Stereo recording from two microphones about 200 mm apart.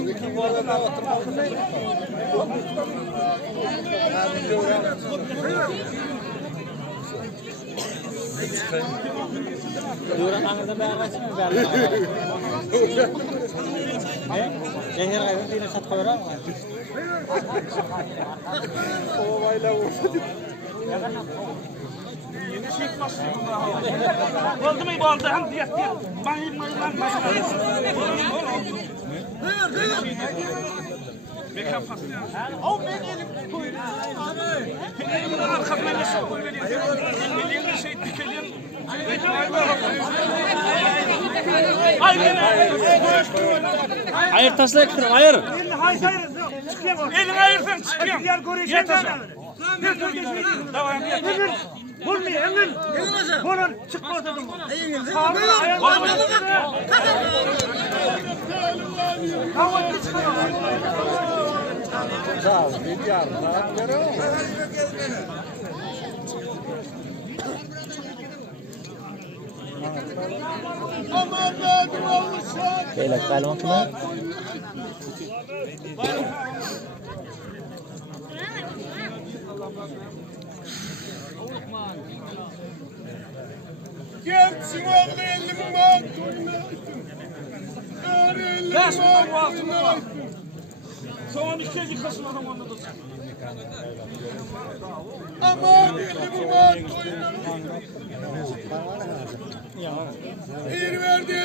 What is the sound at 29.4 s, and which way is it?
Speech, 55° right (ahead or behind).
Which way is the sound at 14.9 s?
25° left (ahead or behind).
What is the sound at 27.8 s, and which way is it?
Speech, 35° right (ahead or behind).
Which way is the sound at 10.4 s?
25° left (ahead or behind).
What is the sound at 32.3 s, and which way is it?
Speech, centre (ahead or behind).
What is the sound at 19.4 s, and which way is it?
Speech, 50° left (ahead or behind).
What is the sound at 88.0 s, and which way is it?
Boat, 55° right (ahead or behind).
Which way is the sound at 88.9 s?
50° right (ahead or behind).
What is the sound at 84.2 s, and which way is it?
Vehicle, 50° right (ahead or behind).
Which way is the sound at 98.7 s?
45° right (ahead or behind).